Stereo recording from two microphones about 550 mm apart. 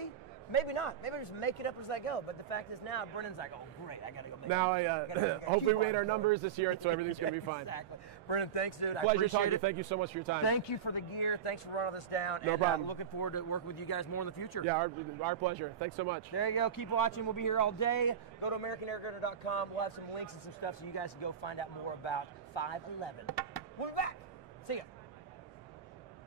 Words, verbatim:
Maybe not. Maybe I just make it up as I go. But the fact is now, Brennan's like, oh, great, I got to go make now it up. Now, uh, hopefully we made our numbers this year, so everything's going to be fine. Exactly. Brennan, thanks, dude. Pleasure I appreciate talking to you. Thank you so much for your time. Thank you for the gear. Thanks for running this down. No and, problem. Uh, looking forward to working with you guys more in the future. Yeah, our, our pleasure. Thanks so much. There you go. Keep watching. We'll be here all day. Go to American Airgunner dot com. We'll have some links and some stuff so you guys can go find out more about five eleven. We'll be back. See ya.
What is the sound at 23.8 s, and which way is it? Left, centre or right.
Speech, left.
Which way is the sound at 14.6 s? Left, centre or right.
Right.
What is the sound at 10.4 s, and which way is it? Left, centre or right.
A man's voice, left.